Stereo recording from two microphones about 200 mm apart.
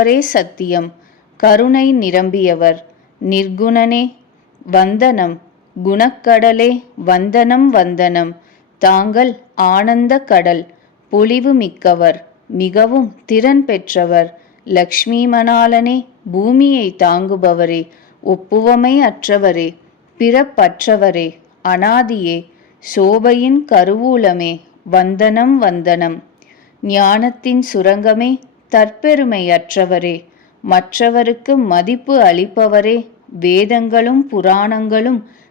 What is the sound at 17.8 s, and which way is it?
A woman's voice, 45° left (ahead or behind).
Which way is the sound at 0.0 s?
45° left (ahead or behind).